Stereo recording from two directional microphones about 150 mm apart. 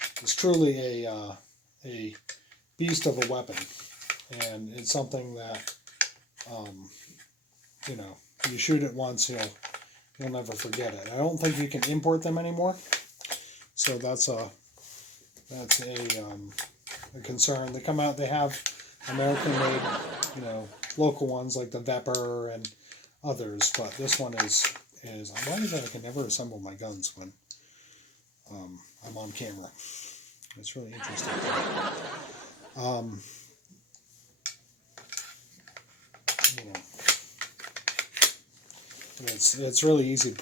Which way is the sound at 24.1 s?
10° left (ahead or behind).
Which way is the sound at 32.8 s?
50° left (ahead or behind).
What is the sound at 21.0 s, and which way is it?
Speech, 40° left (ahead or behind).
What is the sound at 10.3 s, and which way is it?
Speech, 40° left (ahead or behind).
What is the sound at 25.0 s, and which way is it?
Speech, 45° left (ahead or behind).